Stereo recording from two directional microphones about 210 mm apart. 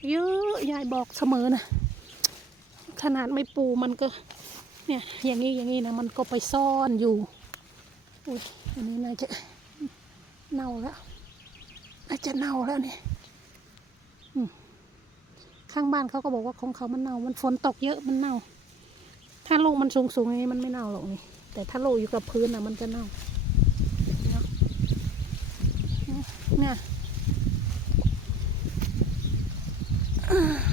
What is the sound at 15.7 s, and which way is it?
Speech, 20° right (ahead or behind).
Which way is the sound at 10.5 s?
15° right (ahead or behind).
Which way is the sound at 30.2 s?
5° right (ahead or behind).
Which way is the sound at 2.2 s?
15° right (ahead or behind).